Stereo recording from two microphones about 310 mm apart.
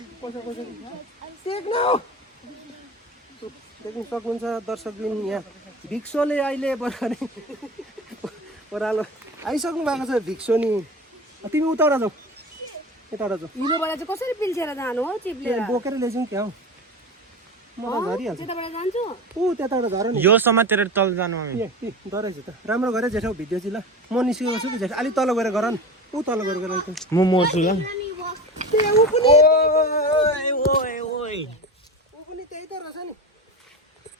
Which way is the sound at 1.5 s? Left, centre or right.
Centre.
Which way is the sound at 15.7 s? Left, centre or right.
Centre.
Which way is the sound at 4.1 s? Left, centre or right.
Centre.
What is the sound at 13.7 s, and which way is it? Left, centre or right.
Speech, centre.